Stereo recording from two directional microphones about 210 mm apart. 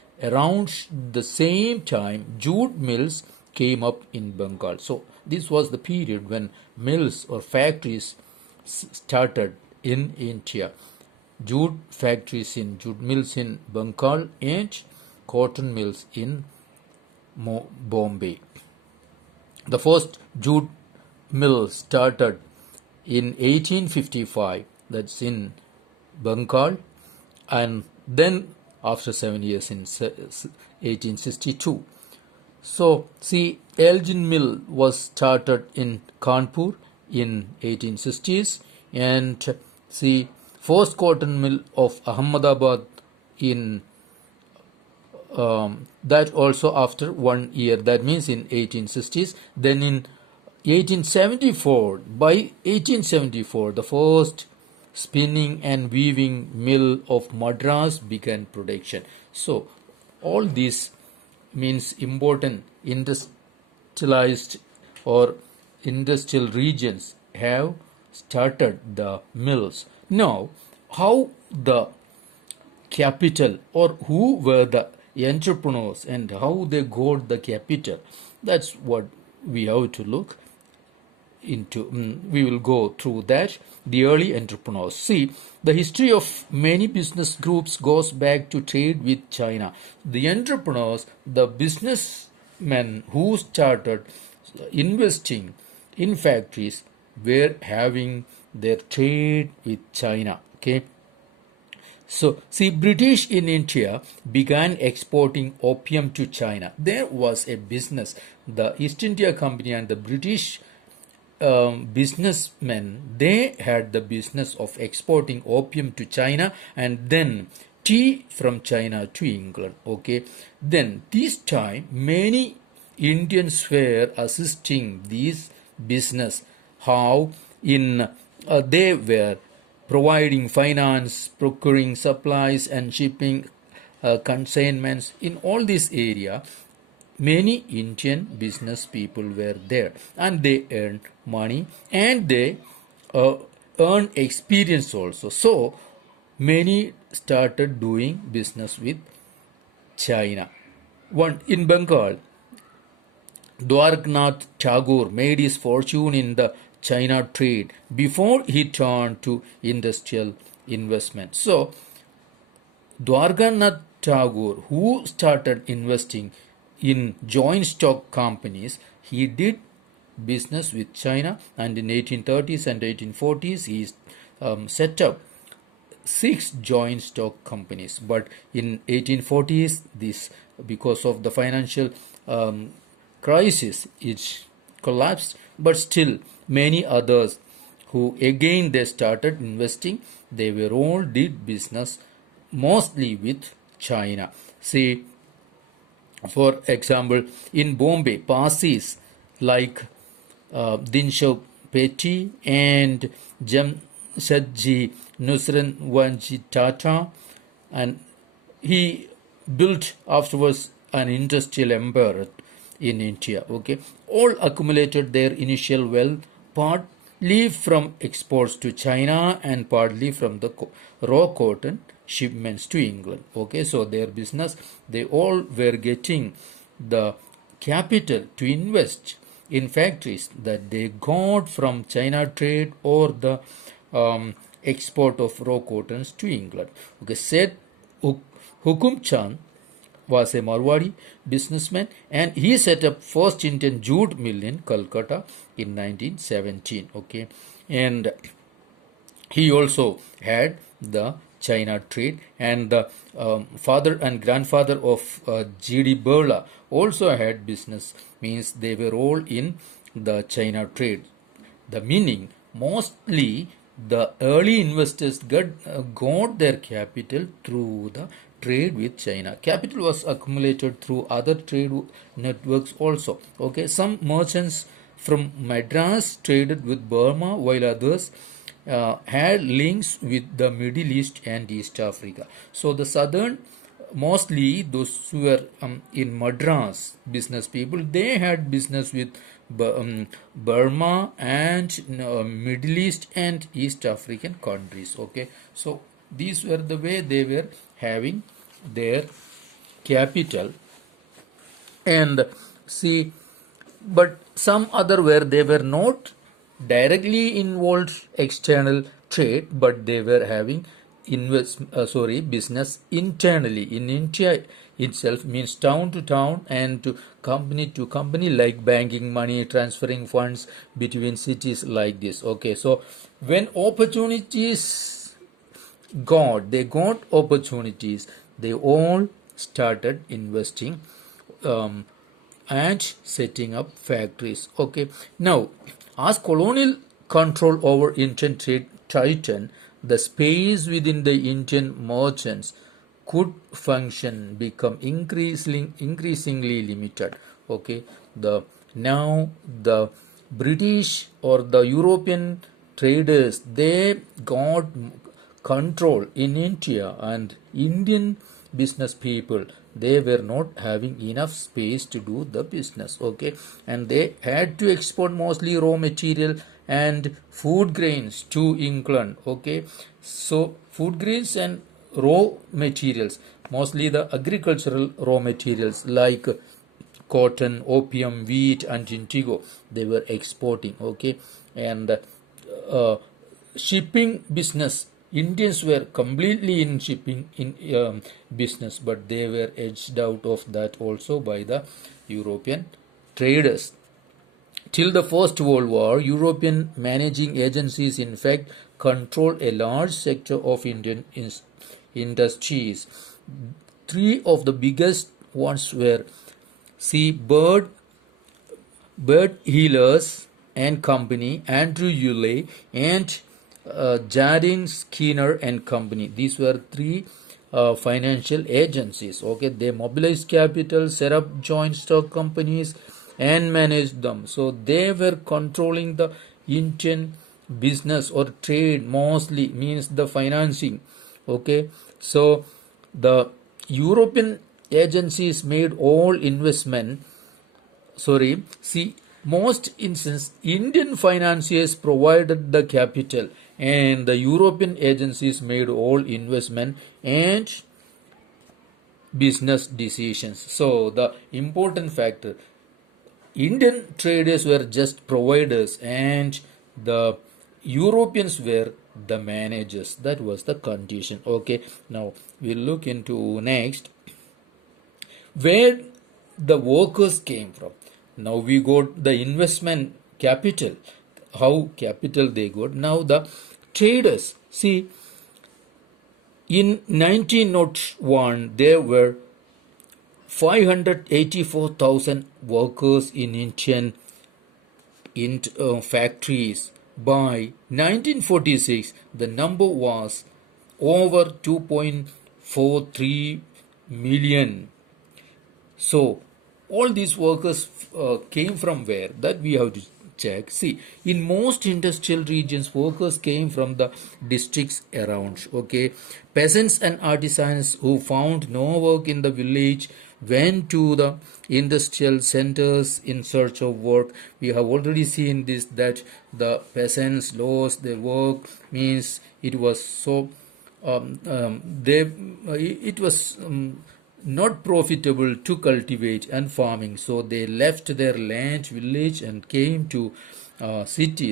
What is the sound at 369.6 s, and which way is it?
Speech, 20° right (ahead or behind).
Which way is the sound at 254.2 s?
35° right (ahead or behind).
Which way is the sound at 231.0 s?
30° right (ahead or behind).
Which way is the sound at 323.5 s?
25° right (ahead or behind).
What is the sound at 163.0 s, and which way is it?
Speech, 35° right (ahead or behind).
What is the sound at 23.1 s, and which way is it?
Speech, 20° right (ahead or behind).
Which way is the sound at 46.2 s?
20° right (ahead or behind).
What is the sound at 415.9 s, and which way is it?
Speech, 25° right (ahead or behind).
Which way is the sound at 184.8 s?
40° right (ahead or behind).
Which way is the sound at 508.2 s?
35° right (ahead or behind).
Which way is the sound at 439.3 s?
20° right (ahead or behind).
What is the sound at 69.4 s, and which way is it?
Speech, 30° right (ahead or behind).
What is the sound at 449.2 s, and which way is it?
Speech, 25° right (ahead or behind).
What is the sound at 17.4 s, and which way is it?
Speech, 15° right (ahead or behind).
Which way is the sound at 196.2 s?
35° right (ahead or behind).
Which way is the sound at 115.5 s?
40° right (ahead or behind).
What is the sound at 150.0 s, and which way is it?
A man's voice, 35° right (ahead or behind).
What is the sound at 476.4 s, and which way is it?
Speech, 30° right (ahead or behind).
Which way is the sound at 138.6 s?
40° right (ahead or behind).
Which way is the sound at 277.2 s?
40° right (ahead or behind).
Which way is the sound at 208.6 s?
35° right (ahead or behind).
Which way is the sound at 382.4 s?
25° right (ahead or behind).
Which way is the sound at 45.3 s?
20° right (ahead or behind).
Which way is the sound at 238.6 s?
35° right (ahead or behind).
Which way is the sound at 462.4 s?
35° right (ahead or behind).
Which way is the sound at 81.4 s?
30° right (ahead or behind).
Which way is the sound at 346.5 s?
20° right (ahead or behind).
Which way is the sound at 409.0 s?
30° right (ahead or behind).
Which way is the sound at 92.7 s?
35° right (ahead or behind).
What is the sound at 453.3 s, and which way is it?
Speech, 35° right (ahead or behind).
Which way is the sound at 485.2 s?
40° right (ahead or behind).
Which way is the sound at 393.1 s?
25° right (ahead or behind).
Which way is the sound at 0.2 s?
25° right (ahead or behind).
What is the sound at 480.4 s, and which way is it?
Speech, 30° right (ahead or behind).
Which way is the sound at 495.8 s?
30° right (ahead or behind).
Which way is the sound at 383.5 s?
20° right (ahead or behind).